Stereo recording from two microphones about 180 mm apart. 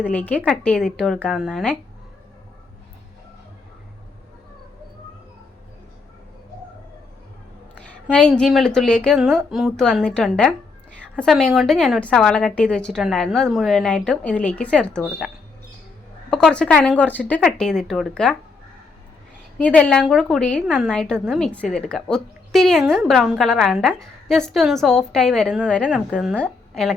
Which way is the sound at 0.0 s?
10° left (ahead or behind).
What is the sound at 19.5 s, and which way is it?
A woman's voice, 5° left (ahead or behind).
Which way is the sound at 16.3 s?
5° left (ahead or behind).